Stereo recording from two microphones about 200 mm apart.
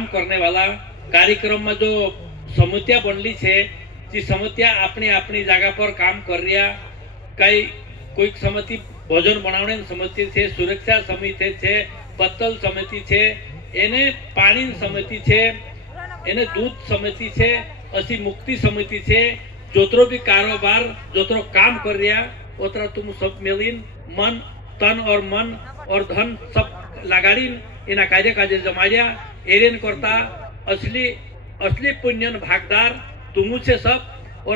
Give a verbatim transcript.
करने वाला कार्यक्रम में जो समितियां बनली छे जी समितियां अपनी अपनी जगह पर काम कर रहा कई कोई समिति भोजन बनावने समिति छे सुरक्षा समिति छे पत्तल समिति छे एने पानी समिति छे एने दूध समिति छे असी मुक्ति समिति छे जोतरो भी कारोबार जोतरो काम कर रहा उतरा तुम सब मिलीन मन तन और मन और धन सब लगाड़ीन इना कार्य काजे जमाड़िया एरेन करता असली असली पुण्यन भागदार तुम से सब।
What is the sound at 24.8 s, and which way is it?
A man's voice, 60° left (ahead or behind).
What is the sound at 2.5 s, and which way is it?
A man's voice, 60° left (ahead or behind).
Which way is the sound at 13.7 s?
65° left (ahead or behind).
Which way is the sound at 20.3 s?
65° left (ahead or behind).